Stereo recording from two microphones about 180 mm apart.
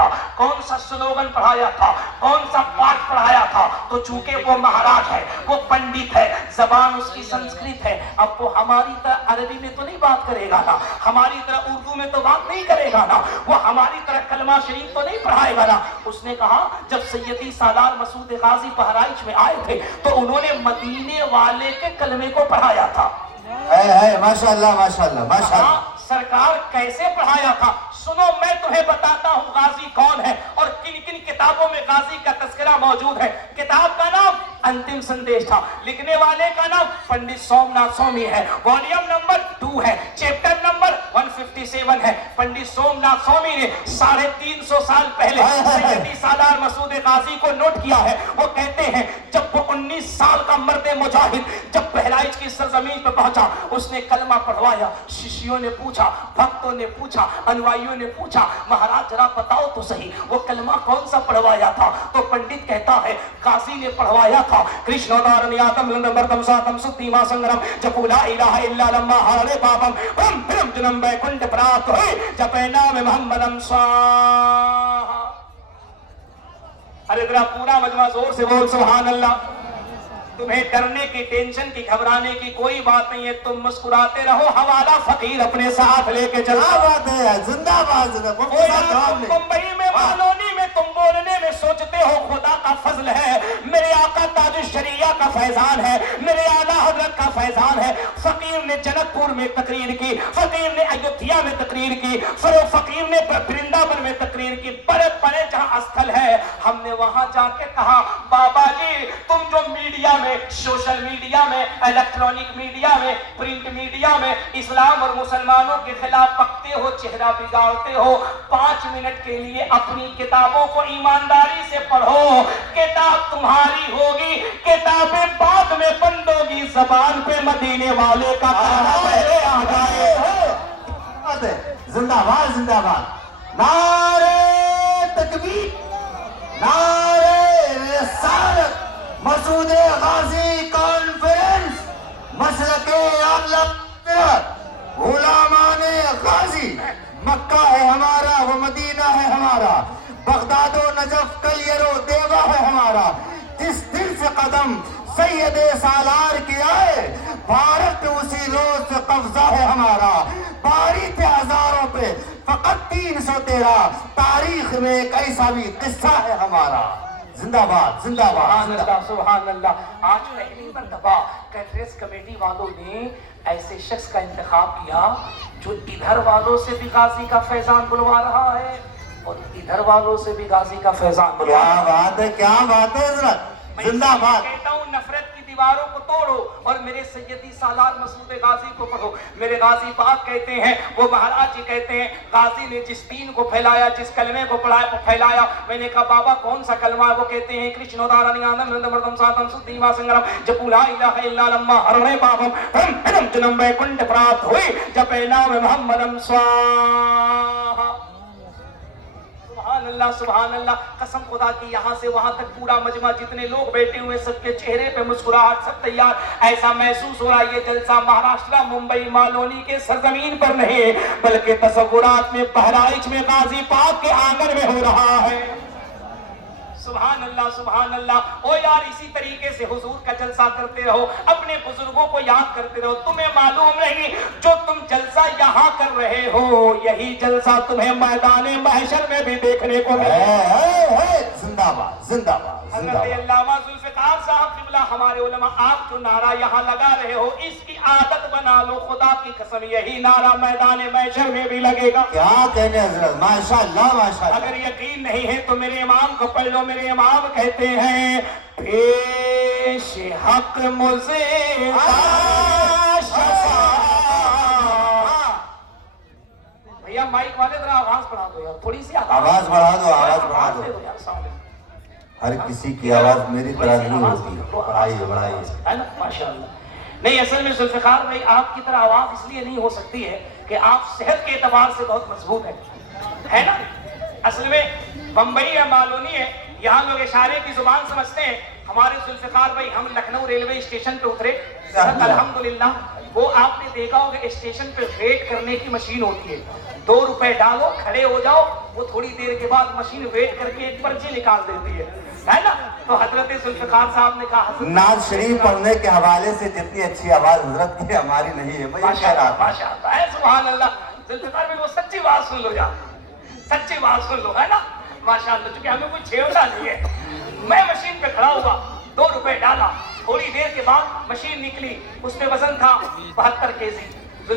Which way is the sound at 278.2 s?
45° left (ahead or behind).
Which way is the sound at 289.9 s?
50° left (ahead or behind).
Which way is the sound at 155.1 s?
45° left (ahead or behind).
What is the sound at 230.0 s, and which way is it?
A man's voice, 45° left (ahead or behind).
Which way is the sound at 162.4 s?
45° left (ahead or behind).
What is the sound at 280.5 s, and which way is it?
A man's voice, 45° left (ahead or behind).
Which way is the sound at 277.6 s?
45° left (ahead or behind).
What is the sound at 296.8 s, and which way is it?
A man's voice, 45° left (ahead or behind).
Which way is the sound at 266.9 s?
45° left (ahead or behind).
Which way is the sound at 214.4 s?
45° left (ahead or behind).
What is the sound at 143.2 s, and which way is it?
Music, 25° left (ahead or behind).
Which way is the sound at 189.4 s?
45° left (ahead or behind).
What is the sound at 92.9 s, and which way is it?
Speech, 45° left (ahead or behind).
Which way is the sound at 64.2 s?
45° left (ahead or behind).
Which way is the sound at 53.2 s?
45° left (ahead or behind).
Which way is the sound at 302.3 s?
50° left (ahead or behind).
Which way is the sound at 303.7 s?
45° left (ahead or behind).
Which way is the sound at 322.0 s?
45° left (ahead or behind).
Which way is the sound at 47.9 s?
45° left (ahead or behind).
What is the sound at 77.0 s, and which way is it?
A man's voice, 45° left (ahead or behind).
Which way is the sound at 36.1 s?
45° left (ahead or behind).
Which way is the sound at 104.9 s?
45° left (ahead or behind).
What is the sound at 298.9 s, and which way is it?
A man's voice, 50° left (ahead or behind).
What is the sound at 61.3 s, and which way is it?
Speech, 45° left (ahead or behind).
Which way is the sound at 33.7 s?
45° left (ahead or behind).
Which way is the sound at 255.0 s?
45° left (ahead or behind).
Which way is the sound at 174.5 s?
50° left (ahead or behind).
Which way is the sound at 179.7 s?
45° left (ahead or behind).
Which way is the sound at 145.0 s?
50° left (ahead or behind).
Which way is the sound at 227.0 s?
45° left (ahead or behind).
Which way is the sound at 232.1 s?
45° left (ahead or behind).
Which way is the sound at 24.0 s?
45° left (ahead or behind).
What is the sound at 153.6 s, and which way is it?
Music, 50° left (ahead or behind).